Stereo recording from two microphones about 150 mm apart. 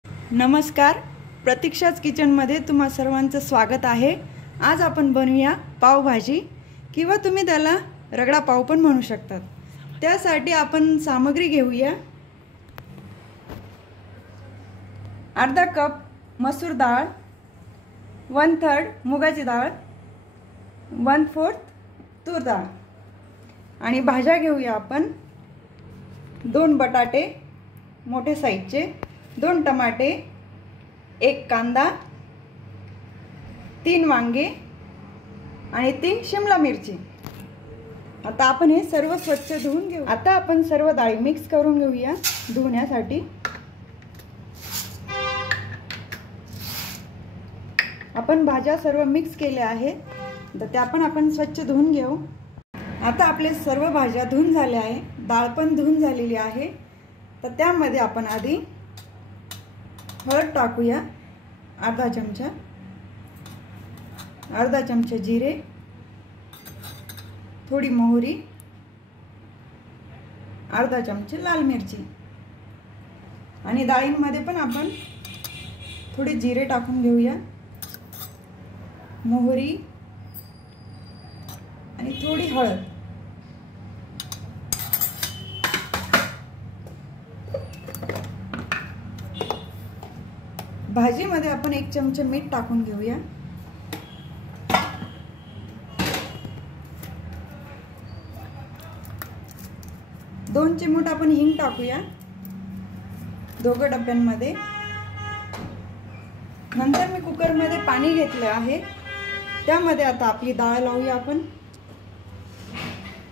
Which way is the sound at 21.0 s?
15° left (ahead or behind).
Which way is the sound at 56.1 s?
65° left (ahead or behind).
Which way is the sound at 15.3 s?
Centre (ahead or behind).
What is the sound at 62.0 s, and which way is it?
A woman's voice, 60° left (ahead or behind).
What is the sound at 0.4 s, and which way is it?
A woman's voice, 55° left (ahead or behind).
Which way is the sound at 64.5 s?
55° left (ahead or behind).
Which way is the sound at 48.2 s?
55° left (ahead or behind).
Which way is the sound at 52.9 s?
55° left (ahead or behind).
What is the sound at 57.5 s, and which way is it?
A woman's voice, 55° left (ahead or behind).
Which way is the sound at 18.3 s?
10° left (ahead or behind).